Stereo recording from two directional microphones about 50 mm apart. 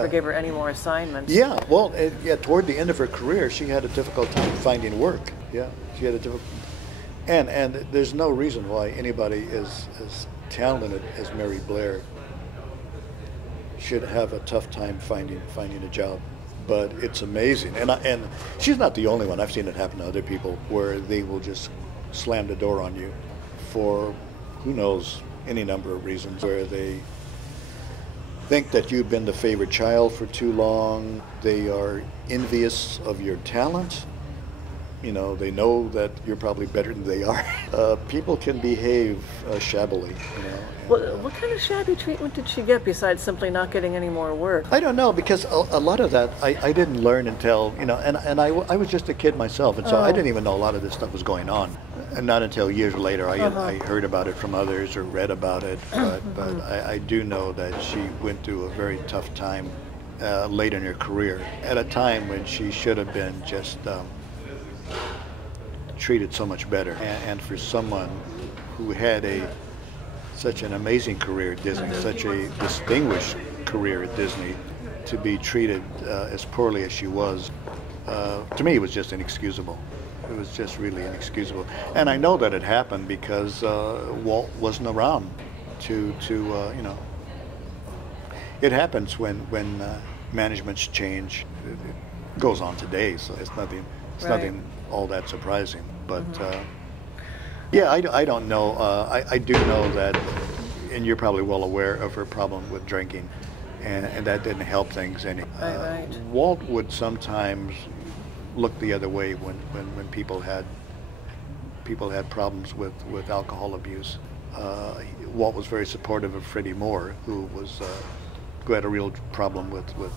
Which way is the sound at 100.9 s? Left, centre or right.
Right.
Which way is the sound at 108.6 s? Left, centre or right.
Right.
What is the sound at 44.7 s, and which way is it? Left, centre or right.
Speech, right.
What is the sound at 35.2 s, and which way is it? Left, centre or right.
Speech, right.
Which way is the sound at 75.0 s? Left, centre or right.
Right.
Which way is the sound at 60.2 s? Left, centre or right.
Right.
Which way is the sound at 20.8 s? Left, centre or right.
Right.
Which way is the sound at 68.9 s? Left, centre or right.
Right.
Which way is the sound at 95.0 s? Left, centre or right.
Right.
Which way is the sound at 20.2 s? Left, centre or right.
Right.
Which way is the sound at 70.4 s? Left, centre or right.
Right.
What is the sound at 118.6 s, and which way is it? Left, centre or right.
Speech, right.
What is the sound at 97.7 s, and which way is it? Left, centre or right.
Speech, right.